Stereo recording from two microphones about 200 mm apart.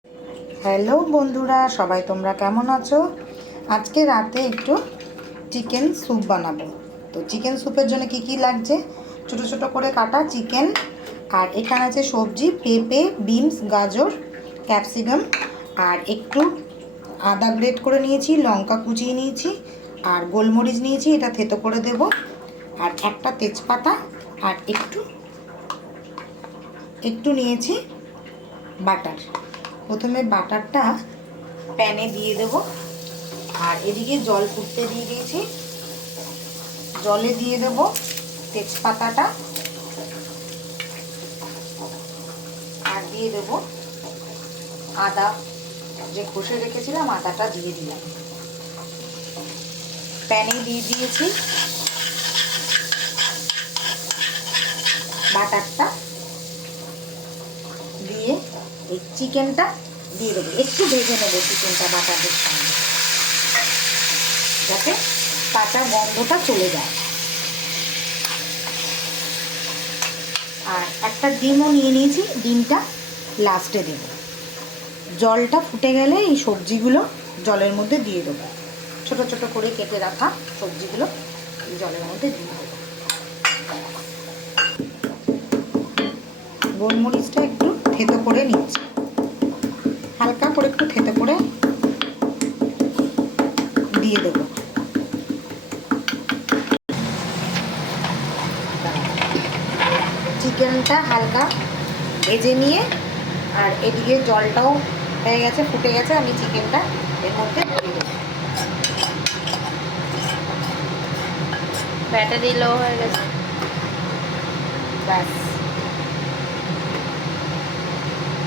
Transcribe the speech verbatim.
Hello বন্ধুরা, সবাই তোমরা কেমন আছো? আজকে রাতে একটু চিকেন স্যুপ বানাবো। তো চিকেন স্যুপের জন্য কি কি লাগছে? ছোটো ছোটো করে কাটা চিকেন, আর এখানে আছে সবজি পেঁপে, বিনস, গাজর, ক্যাপসিকাম, আর একটু আদা গ্রেট করে নিয়েছি, লঙ্কা কুচিয়ে নিয়েছি, আর গোলমরিচ নিয়েছি, এটা থেতো করে দেব, আর একটা তেজপাতা, আর একটু একটু নিয়েছি বাটার। প্রথমে বাটারটা প্যানে দিয়ে দেব, আর এদিকে জল ফুটতে দিয়ে দিয়েছি। জলে দিয়ে দেব তেজপাতাটা, আর দিয়ে দেব আদা, যে কষে রেখেছিলাম আদাটা দিয়ে দিলাম। প্যানে দিয়ে দিয়েছি বাটারটা, দিয়ে এই চিকেনটা দিয়ে দেবো। একটু ভেজে নেবো চিকেনটা বাটারের সঙ্গে, যাতে কাঁচা গন্ধটা চলে যায়। আর একটা ডিমও নিয়ে নিয়েছি, ডিমটা লাস্টে দেব। জলটা ফুটে গেলে এই সবজিগুলো জলের মধ্যে দিয়ে দেবো। ছোটো ছোটো করে কেটে রাখা সবজিগুলো জলের মধ্যে দিয়ে দেবো। গোলমরিচটা একটু থেতো করে নিচ্ছি, হালকা করে একটু থেতো করে দিয়ে দেবো। চিকেনটা হালকা ভেজে নিয়ে, আর এদিকে জলটাও হয়ে গেছে, ফুটে গেছে, আমি চিকেনটা এর মধ্যে দিয়ে দেবো। ব্যাটা দিলেও হয়ে গেছে, ব্যাস।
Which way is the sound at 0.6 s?
15° left (ahead or behind).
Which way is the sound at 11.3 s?
20° left (ahead or behind).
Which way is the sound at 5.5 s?
30° left (ahead or behind).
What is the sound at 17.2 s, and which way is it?
A woman's voice, 35° left (ahead or behind).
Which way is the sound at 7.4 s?
20° left (ahead or behind).